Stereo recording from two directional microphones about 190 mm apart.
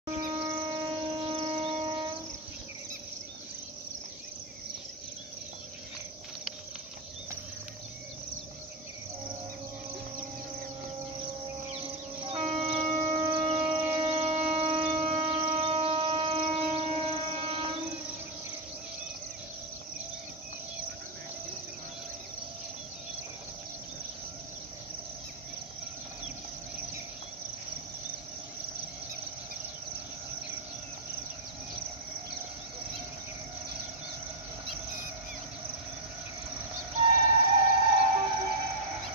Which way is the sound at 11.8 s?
30° right (ahead or behind).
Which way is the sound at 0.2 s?
25° right (ahead or behind).